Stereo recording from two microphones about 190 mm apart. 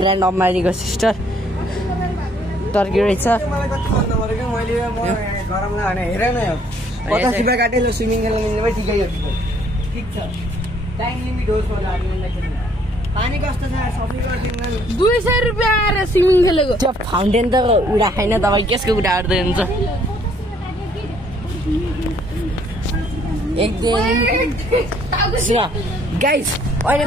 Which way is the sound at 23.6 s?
20° right (ahead or behind).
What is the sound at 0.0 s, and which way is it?
A man's voice, 30° right (ahead or behind).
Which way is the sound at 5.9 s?
10° left (ahead or behind).